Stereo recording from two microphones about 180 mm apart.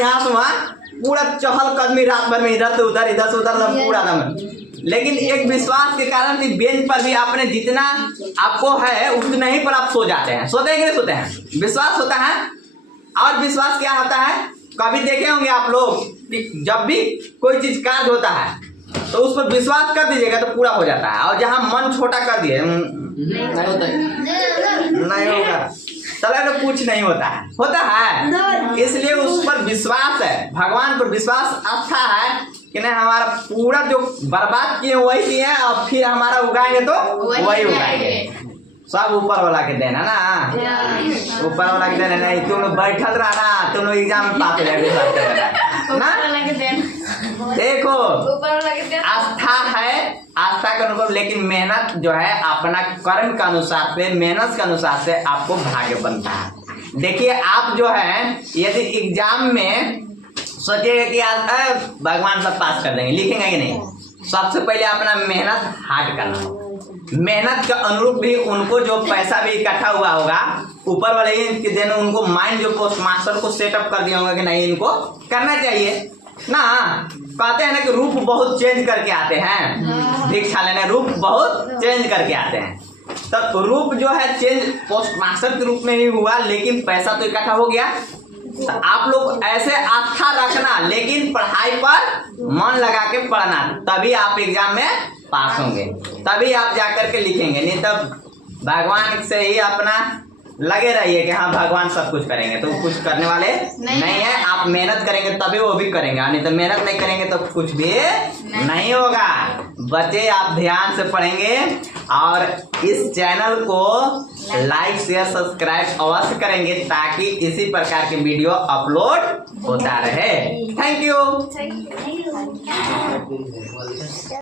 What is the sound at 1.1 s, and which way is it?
A man's voice, 15° right (ahead or behind).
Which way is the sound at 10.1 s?
5° right (ahead or behind).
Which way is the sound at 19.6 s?
5° right (ahead or behind).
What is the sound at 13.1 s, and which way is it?
A man's voice, 15° right (ahead or behind).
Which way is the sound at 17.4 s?
5° right (ahead or behind).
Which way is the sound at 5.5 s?
15° right (ahead or behind).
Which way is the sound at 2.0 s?
Centre (ahead or behind).